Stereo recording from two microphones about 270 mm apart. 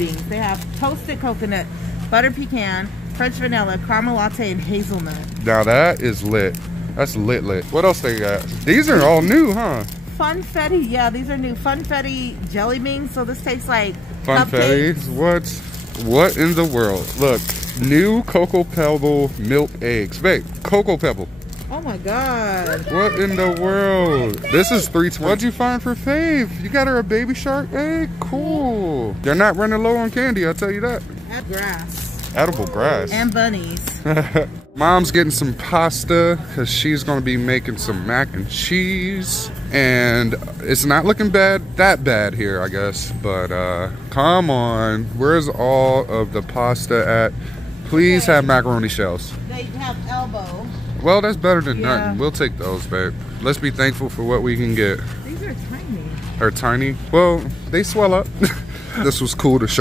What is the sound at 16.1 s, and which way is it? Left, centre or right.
Speech, centre.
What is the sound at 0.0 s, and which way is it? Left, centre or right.
Speech, left.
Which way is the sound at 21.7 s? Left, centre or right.
Left.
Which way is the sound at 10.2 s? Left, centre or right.
Left.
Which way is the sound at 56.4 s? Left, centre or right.
Centre.